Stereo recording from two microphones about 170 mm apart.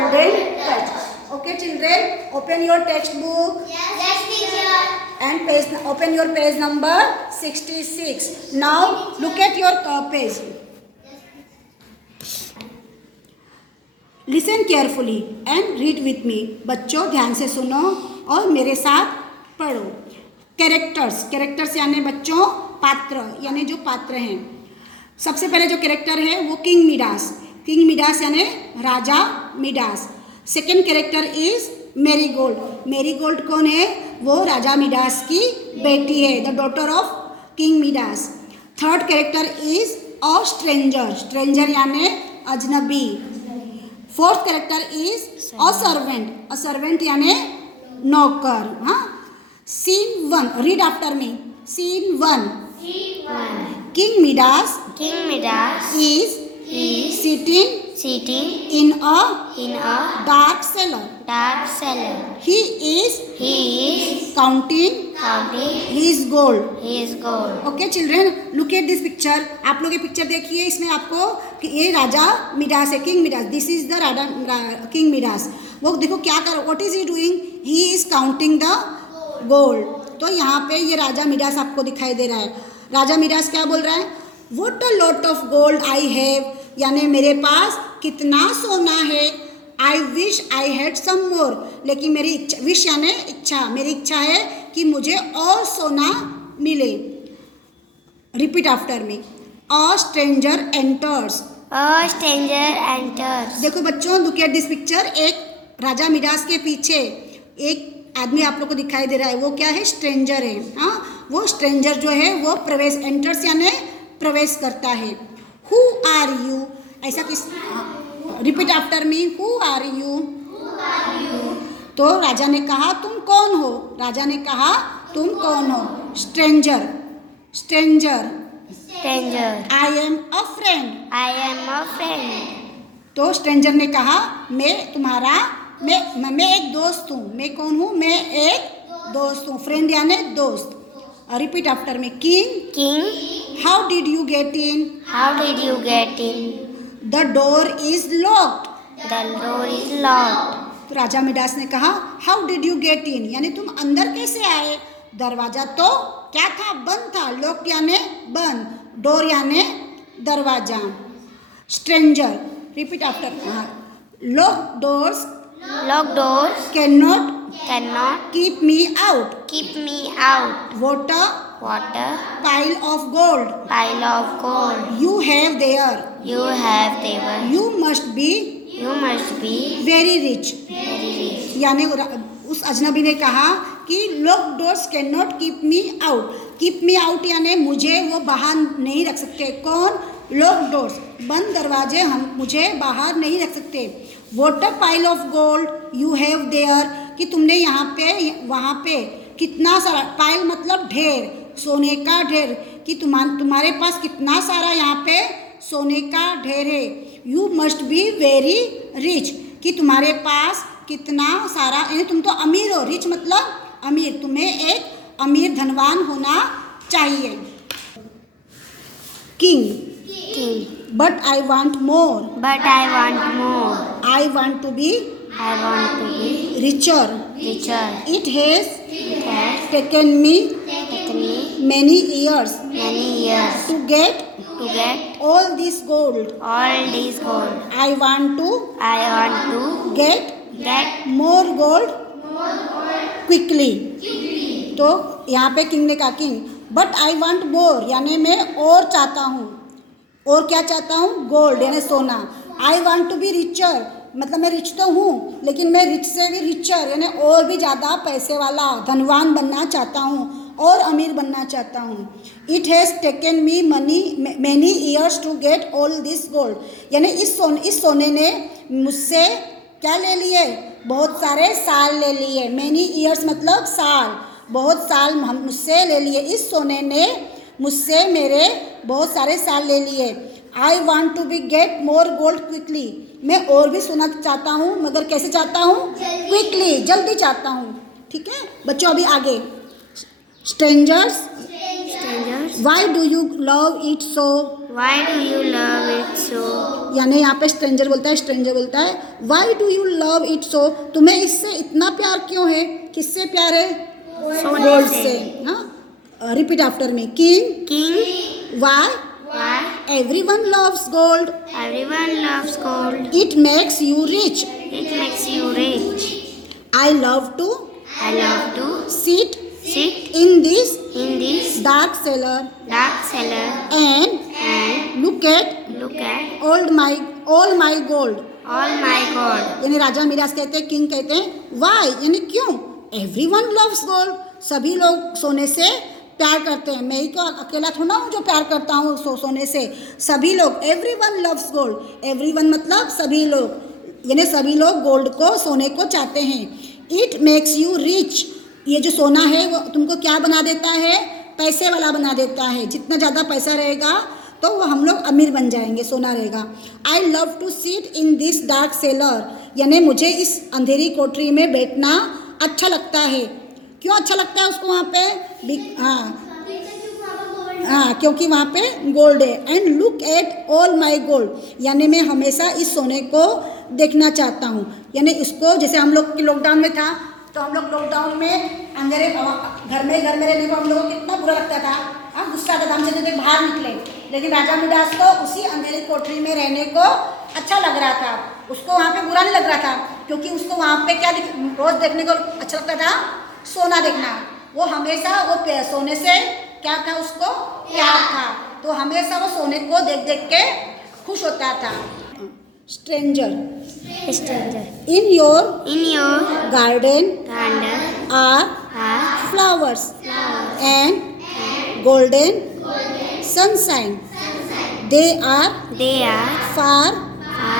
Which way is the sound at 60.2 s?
35° left (ahead or behind).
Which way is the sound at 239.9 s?
40° left (ahead or behind).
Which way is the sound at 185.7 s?
40° left (ahead or behind).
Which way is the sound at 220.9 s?
35° left (ahead or behind).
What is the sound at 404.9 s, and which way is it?
A woman's voice, 35° left (ahead or behind).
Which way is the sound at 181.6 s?
40° left (ahead or behind).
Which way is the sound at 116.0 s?
40° left (ahead or behind).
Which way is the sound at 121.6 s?
35° left (ahead or behind).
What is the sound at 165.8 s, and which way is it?
A woman's voice, 10° right (ahead or behind).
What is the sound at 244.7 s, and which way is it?
A woman's voice, 35° left (ahead or behind).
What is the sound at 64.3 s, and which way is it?
A woman's voice, 35° left (ahead or behind).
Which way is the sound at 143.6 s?
40° left (ahead or behind).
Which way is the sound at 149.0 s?
10° right (ahead or behind).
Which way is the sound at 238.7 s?
10° right (ahead or behind).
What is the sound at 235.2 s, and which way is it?
A woman's voice, 35° left (ahead or behind).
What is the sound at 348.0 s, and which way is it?
A woman's voice, 30° left (ahead or behind).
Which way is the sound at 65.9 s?
35° left (ahead or behind).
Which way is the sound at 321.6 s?
30° left (ahead or behind).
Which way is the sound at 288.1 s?
40° left (ahead or behind).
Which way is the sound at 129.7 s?
40° left (ahead or behind).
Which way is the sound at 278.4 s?
35° left (ahead or behind).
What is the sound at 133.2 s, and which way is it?
A woman's voice, 35° left (ahead or behind).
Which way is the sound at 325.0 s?
25° left (ahead or behind).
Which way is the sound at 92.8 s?
40° left (ahead or behind).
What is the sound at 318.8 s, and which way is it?
A woman's voice, 30° left (ahead or behind).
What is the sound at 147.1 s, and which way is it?
A woman's voice, 40° left (ahead or behind).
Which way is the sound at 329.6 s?
30° left (ahead or behind).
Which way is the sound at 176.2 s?
5° right (ahead or behind).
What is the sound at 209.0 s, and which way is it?
A woman's voice, 35° left (ahead or behind).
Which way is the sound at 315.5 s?
Centre (ahead or behind).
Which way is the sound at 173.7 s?
5° right (ahead or behind).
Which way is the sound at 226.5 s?
45° left (ahead or behind).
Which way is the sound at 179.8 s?
40° left (ahead or behind).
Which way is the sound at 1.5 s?
20° right (ahead or behind).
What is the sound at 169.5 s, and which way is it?
Child singing, 5° right (ahead or behind).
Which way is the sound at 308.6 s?
30° left (ahead or behind).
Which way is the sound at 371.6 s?
30° left (ahead or behind).